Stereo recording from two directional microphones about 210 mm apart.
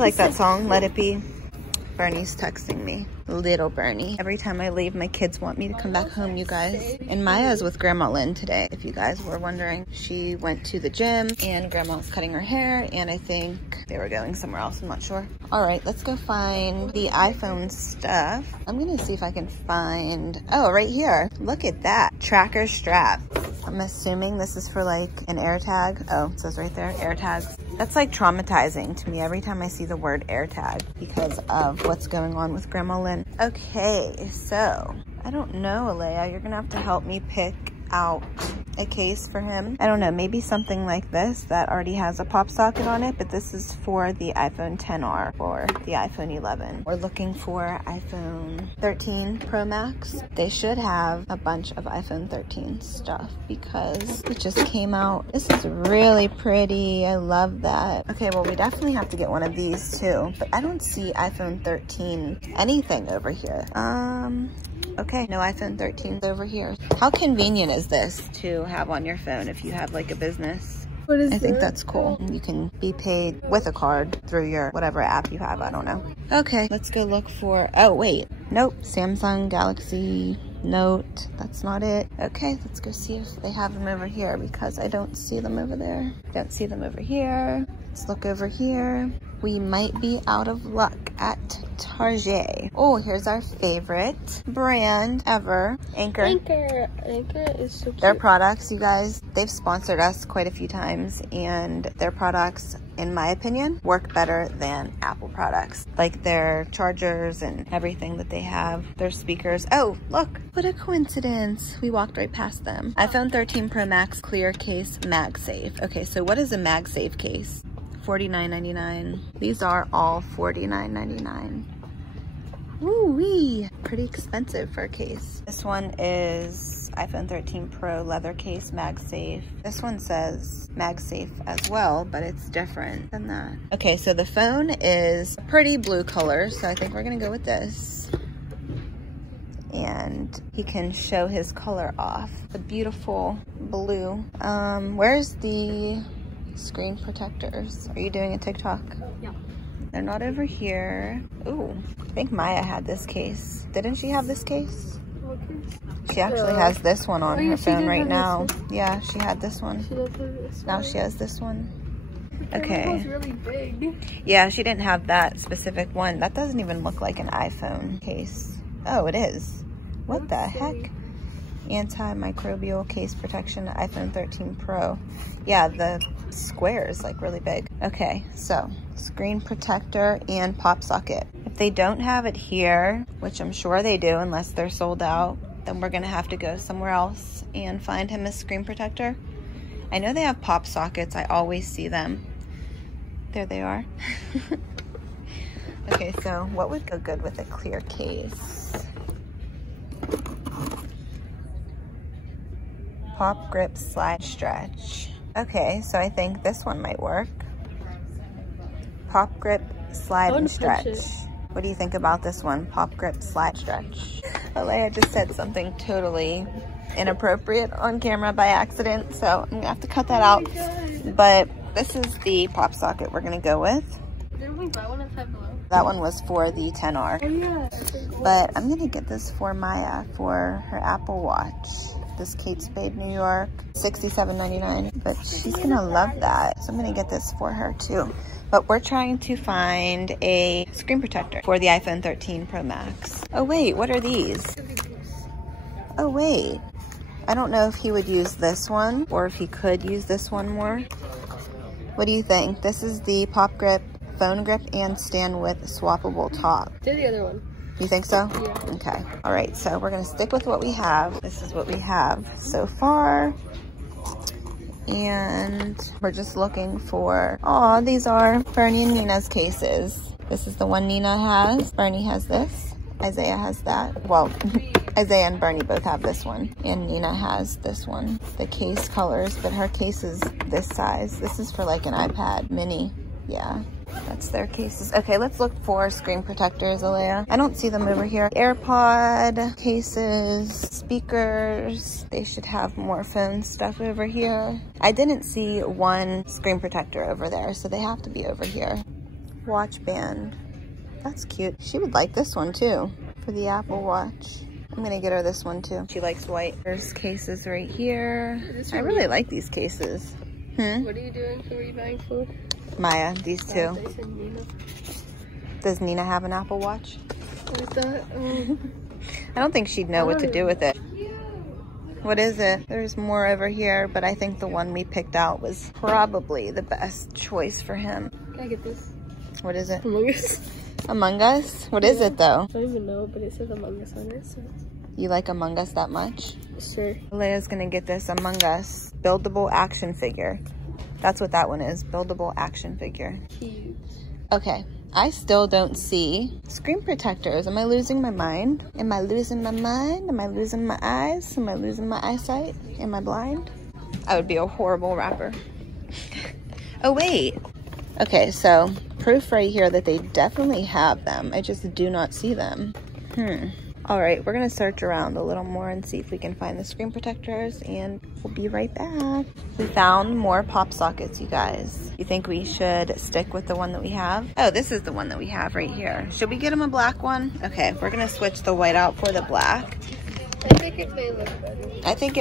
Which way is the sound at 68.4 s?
5° right (ahead or behind).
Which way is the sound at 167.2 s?
10° right (ahead or behind).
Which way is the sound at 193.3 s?
Centre (ahead or behind).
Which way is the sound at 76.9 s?
35° right (ahead or behind).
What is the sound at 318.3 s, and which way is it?
Speech, 10° right (ahead or behind).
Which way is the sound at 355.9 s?
Centre (ahead or behind).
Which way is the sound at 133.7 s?
30° right (ahead or behind).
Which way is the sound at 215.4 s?
10° right (ahead or behind).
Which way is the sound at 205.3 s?
15° right (ahead or behind).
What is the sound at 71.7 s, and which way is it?
A woman's voice, 20° right (ahead or behind).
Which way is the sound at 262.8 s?
10° right (ahead or behind).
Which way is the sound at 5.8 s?
25° right (ahead or behind).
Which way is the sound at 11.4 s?
35° right (ahead or behind).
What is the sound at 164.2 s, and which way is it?
Speech, 10° right (ahead or behind).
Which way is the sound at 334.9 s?
20° right (ahead or behind).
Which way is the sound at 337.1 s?
10° right (ahead or behind).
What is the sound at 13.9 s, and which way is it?
Speech, 10° right (ahead or behind).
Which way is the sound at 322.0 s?
10° right (ahead or behind).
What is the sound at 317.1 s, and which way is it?
Music, 20° left (ahead or behind).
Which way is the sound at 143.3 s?
15° right (ahead or behind).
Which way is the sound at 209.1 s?
15° right (ahead or behind).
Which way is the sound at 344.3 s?
20° right (ahead or behind).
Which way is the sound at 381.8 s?
5° right (ahead or behind).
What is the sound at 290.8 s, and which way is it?
A woman's voice, centre (ahead or behind).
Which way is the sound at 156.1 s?
15° right (ahead or behind).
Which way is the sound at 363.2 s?
10° right (ahead or behind).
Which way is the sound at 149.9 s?
10° right (ahead or behind).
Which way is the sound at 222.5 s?
10° right (ahead or behind).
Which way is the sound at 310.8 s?
45° right (ahead or behind).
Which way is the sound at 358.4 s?
20° right (ahead or behind).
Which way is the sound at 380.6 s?
40° right (ahead or behind).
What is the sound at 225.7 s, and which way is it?
Speech, 15° right (ahead or behind).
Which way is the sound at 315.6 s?
10° right (ahead or behind).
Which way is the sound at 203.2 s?
15° right (ahead or behind).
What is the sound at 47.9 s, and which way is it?
A woman's voice, 10° right (ahead or behind).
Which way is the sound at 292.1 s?
15° right (ahead or behind).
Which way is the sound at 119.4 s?
15° right (ahead or behind).